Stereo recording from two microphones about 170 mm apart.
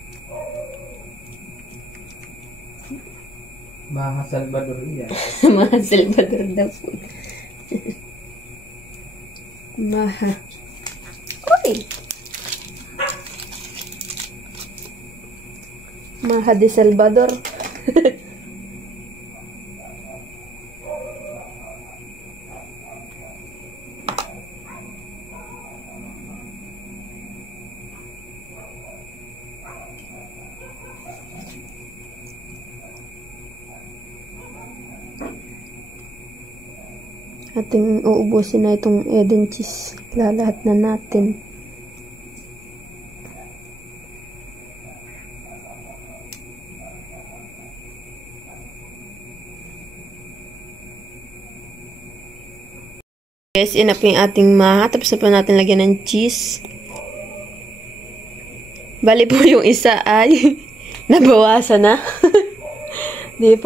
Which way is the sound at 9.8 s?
85° left.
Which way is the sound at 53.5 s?
Centre (ahead or behind).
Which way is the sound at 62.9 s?
10° left (ahead or behind).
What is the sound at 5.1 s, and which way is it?
Speech, 40° left (ahead or behind).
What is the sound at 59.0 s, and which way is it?
Speech, 5° right (ahead or behind).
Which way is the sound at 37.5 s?
25° right (ahead or behind).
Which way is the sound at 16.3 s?
45° right (ahead or behind).